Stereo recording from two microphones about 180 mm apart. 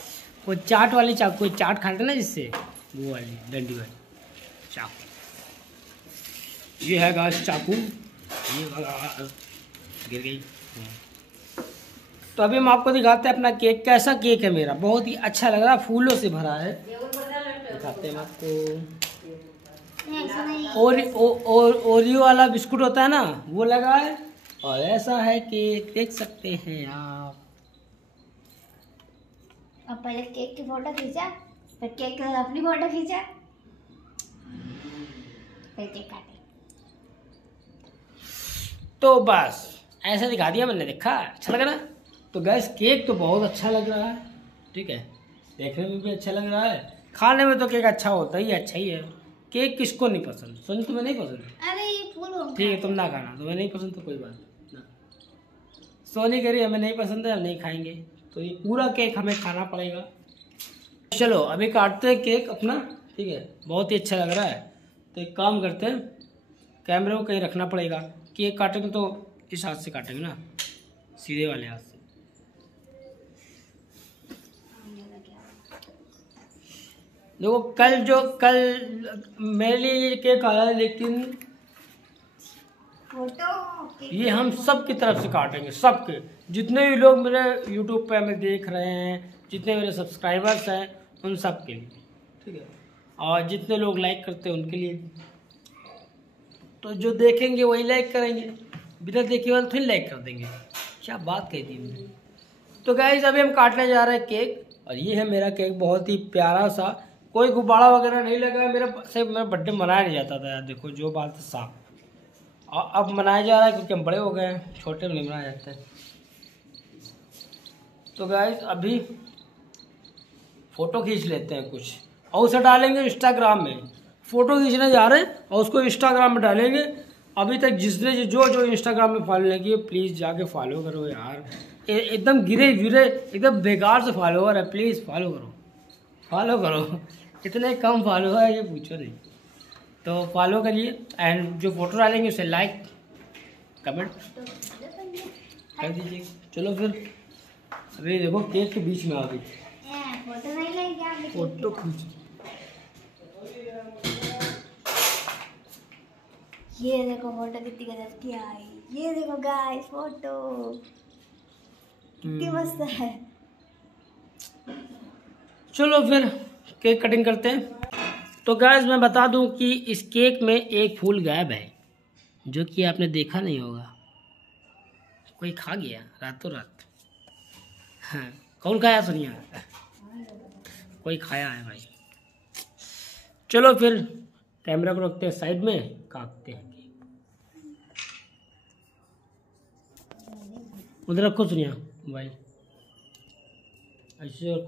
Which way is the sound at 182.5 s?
15° left (ahead or behind).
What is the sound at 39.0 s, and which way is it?
A woman's voice, centre (ahead or behind).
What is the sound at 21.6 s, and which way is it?
A woman's voice, 5° right (ahead or behind).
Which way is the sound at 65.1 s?
Centre (ahead or behind).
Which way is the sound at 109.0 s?
10° left (ahead or behind).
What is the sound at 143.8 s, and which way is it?
Speech, 5° right (ahead or behind).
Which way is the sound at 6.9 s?
10° right (ahead or behind).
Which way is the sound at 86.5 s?
5° right (ahead or behind).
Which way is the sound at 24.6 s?
10° right (ahead or behind).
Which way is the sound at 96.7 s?
Centre (ahead or behind).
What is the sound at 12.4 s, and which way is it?
Speech, 5° right (ahead or behind).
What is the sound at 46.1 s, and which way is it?
Speech, 30° right (ahead or behind).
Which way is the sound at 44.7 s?
35° right (ahead or behind).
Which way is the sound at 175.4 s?
5° left (ahead or behind).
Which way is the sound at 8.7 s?
15° right (ahead or behind).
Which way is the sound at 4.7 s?
5° right (ahead or behind).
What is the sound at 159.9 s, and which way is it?
Speech, 10° right (ahead or behind).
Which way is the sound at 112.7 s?
5° right (ahead or behind).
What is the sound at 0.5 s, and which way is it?
Speech, 10° right (ahead or behind).